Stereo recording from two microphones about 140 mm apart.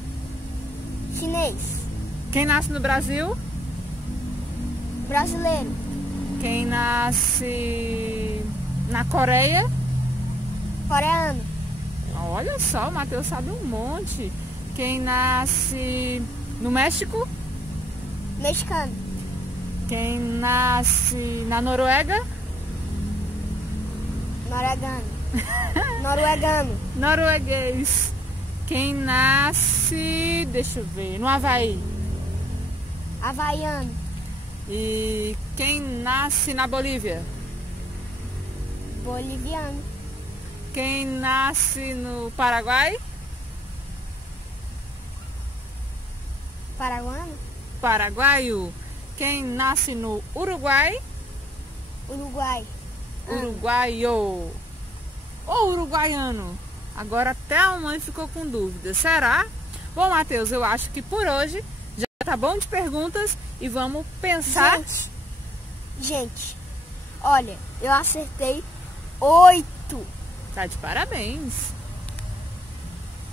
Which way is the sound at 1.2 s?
20° left (ahead or behind).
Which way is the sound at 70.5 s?
15° right (ahead or behind).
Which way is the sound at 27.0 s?
15° right (ahead or behind).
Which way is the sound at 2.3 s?
10° right (ahead or behind).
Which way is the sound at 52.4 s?
20° left (ahead or behind).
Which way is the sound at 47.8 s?
15° right (ahead or behind).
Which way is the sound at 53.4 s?
10° right (ahead or behind).